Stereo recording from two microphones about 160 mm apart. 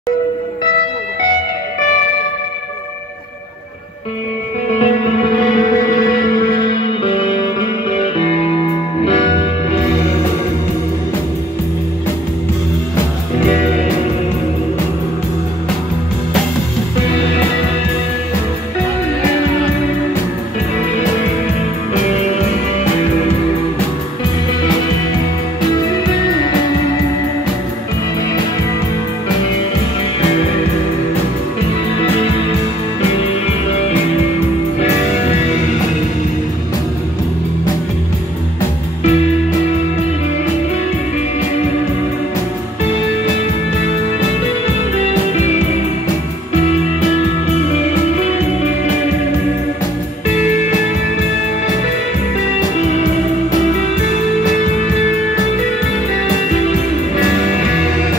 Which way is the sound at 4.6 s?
40° left (ahead or behind).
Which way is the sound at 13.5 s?
45° left (ahead or behind).